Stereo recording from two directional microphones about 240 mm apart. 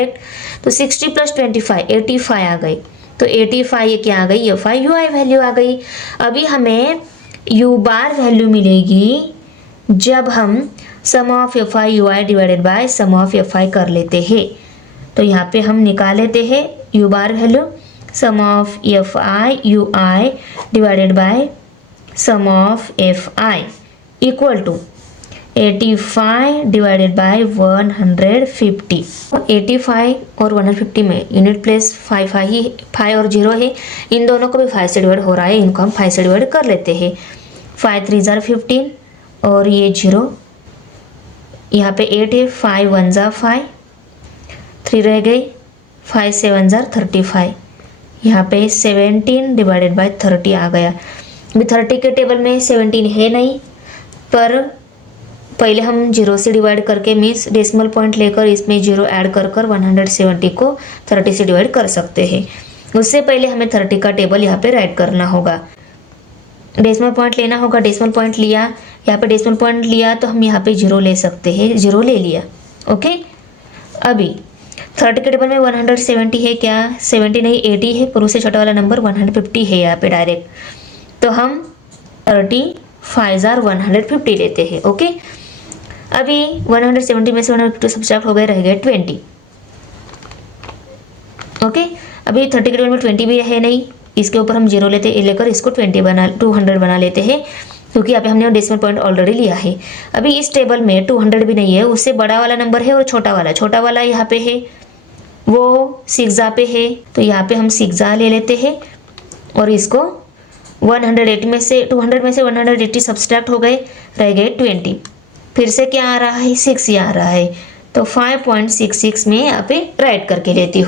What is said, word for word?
तो sixty plus twenty five eighty five आ गई, तो एटी फाइव ये क्या आ गई, F I you I value आ गई। अभी हमें यू बार वैल्यू मिलेगी जब हम सम of F I you I divided by some of F I कर लेते हैं। तो यहाँ पे हम निकाल लेते हैं you bar value, some of F I you I divided by some of F I equal to eighty five divided by one hundred fifty. Eighty five और वन हंड्रेड फिफ्टी में यूनिट प्लेस फाइव फाइव ही five और zero है, इन दोनों को भी five से divide हो रहा है, इनको हम फाइव से डिवाइड कर लेते हैं। फाइव थ्री ज़ार फिफ्टीन और ये जीरो, यहाँ पे एट है, फाइव वन ज़ा फाइव, थ्री रह गई, फाइव सेवन ज़ार थर्टी फाइव, यहाँ पे सेवेंटीन डिवाइडेड बाय थर्टी आ गया। अभी थर्टी के टेबल में सेवेंटीन है नहीं, पर पहले हम जीरो से डिवाइड करके मीन्स डेसिमल पॉइंट लेकर इसमें जीरो ऐड कर कर वन हंड्रेड सेवेंटी को थर्टी से डिवाइड कर सकते हैं। उससे पहले हमें थर्टी का टेबल यहाँ पे राइट करना होगा, डेसिमल पॉइंट लेना होगा। डेसिमल पॉइंट लिया, यहाँ पे डेसिमल पॉइंट लिया तो हम यहाँ पे जीरो ले सकते हैं, जीरो ले लिया। ओके, अभी थर्टी के टेबल में वन हंड्रेड सेवेंटी है क्या, सेवेंटी नहीं एटी है, पर उससे छोटा वाला नंबर वन हंड्रेड फिफ्टी है यहाँ पे डायरेक्ट, तो हम थर्टी फाइव ज़ार वन हंड्रेड फिफ्टी लेते हैं। ओके, अभी वन हंड्रेड सेवेंटी में से वन हंड्रेड फिफ्टी सब्ट्रैक्ट हो गए, रह गए ट्वेंटी। ओके, अभी थर्टी के टेबल में ट्वेंटी भी है नहीं, इसके ऊपर हम जीरो लेते लेकर इसको ट्वेंटी बना टू हंड्रेड बना लेते हैं, क्योंकि यहाँ पे हमने डेसिमल पॉइंट ऑलरेडी लिया है। अभी इस टेबल में टू हंड्रेड भी नहीं है, उससे बड़ा वाला नंबर है और छोटा वाला, छोटा वाला यहाँ पे है वो सिक्स पे है, तो यहाँ पे हम सिक्स ले लेते हैं और इसको वन हंड्रेड एटी में से टू हंड्रेड में से वन हंड्रेड एटी सब्सट्रैक्ट हो गए, रह गए ट्वेंटी। फिर से क्या आ रहा है, सिक्स ही आ रहा है, तो फाइव पॉइंट सिक्स सिक्स में यहाँ पे राइट करके लेती हूँ।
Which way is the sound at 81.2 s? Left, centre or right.
Left.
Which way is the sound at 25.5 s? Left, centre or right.
Left.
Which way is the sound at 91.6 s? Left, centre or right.
Left.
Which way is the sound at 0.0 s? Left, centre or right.
Left.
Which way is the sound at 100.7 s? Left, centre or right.
Left.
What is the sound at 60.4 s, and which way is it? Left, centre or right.
A woman's voice, left.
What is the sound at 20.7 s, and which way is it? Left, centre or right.
Speech, left.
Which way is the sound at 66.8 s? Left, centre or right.
Left.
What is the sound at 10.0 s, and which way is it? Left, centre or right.
A woman's voice, left.